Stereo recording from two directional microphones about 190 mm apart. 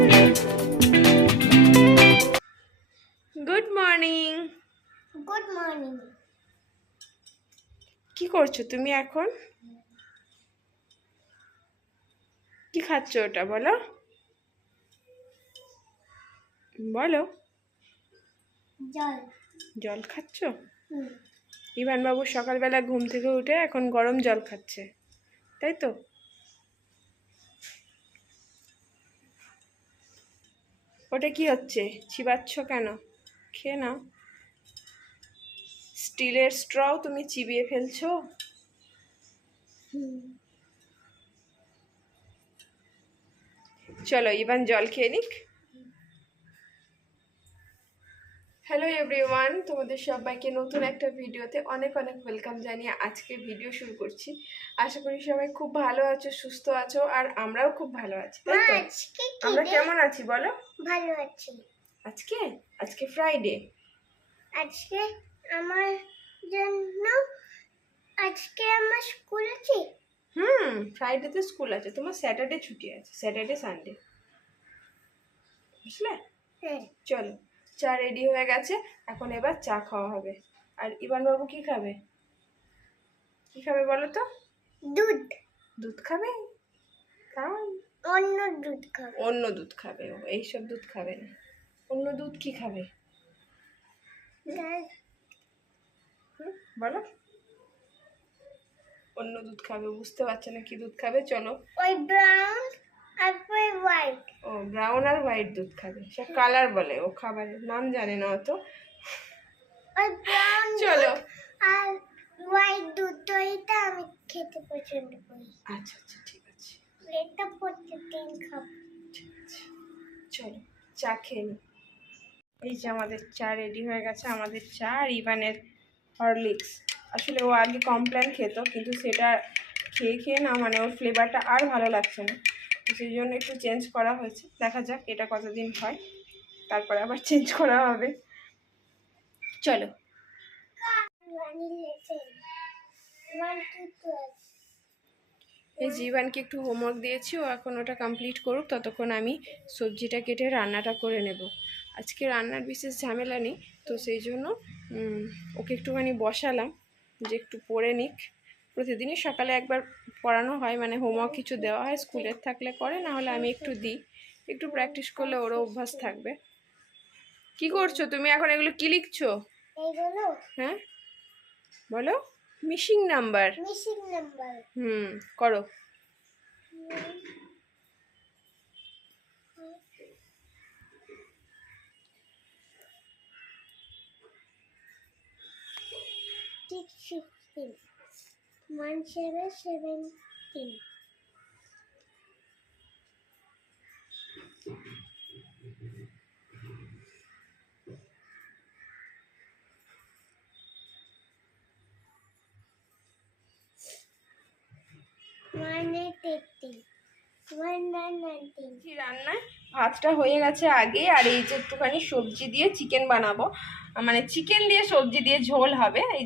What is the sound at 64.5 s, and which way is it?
A child's voice, 10° left (ahead or behind).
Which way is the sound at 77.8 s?
Centre (ahead or behind).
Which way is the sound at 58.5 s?
15° left (ahead or behind).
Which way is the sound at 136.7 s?
5° right (ahead or behind).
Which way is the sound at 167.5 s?
Centre (ahead or behind).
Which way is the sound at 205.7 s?
Centre (ahead or behind).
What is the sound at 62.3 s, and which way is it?
A woman's voice, centre (ahead or behind).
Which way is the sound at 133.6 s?
10° right (ahead or behind).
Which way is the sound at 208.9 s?
5° right (ahead or behind).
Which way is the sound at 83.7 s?
5° left (ahead or behind).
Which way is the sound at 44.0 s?
Centre (ahead or behind).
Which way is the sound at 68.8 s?
10° left (ahead or behind).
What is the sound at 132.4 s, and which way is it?
Tick-tock, 5° right (ahead or behind).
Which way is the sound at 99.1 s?
Centre (ahead or behind).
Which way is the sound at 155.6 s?
Centre (ahead or behind).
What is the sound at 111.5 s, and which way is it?
Child singing, 15° left (ahead or behind).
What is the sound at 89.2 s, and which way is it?
A woman's voice, centre (ahead or behind).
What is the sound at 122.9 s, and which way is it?
A child's voice, centre (ahead or behind).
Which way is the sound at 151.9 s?
Centre (ahead or behind).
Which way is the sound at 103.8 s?
15° left (ahead or behind).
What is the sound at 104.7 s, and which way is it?
A woman's voice, centre (ahead or behind).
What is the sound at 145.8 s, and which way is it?
A woman's voice, centre (ahead or behind).